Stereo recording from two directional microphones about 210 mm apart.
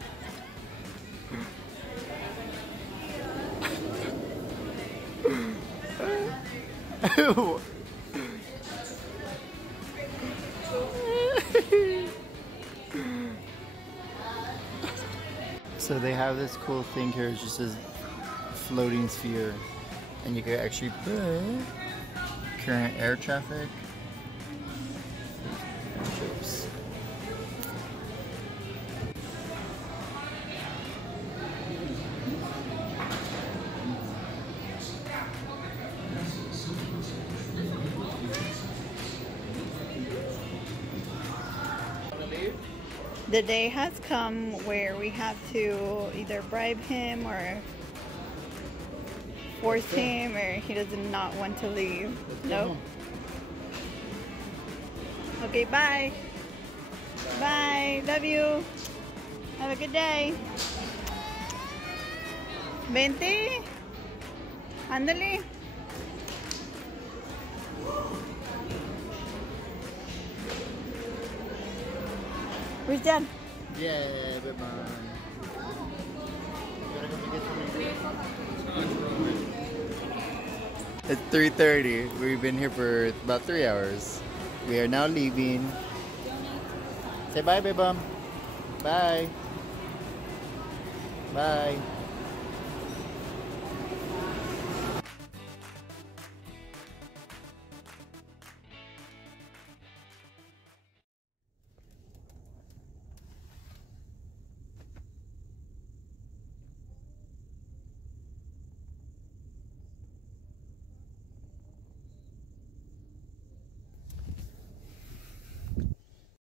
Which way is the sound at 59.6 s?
5° right (ahead or behind).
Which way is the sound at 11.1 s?
Centre (ahead or behind).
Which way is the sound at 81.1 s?
Centre (ahead or behind).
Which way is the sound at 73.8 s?
20° left (ahead or behind).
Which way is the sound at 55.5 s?
5° right (ahead or behind).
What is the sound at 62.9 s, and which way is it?
Speech, 5° right (ahead or behind).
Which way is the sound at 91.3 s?
5° left (ahead or behind).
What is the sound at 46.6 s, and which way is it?
Speech, 5° right (ahead or behind).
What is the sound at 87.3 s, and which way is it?
Speech, 5° left (ahead or behind).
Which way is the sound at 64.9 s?
5° right (ahead or behind).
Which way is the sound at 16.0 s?
Centre (ahead or behind).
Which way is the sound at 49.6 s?
5° right (ahead or behind).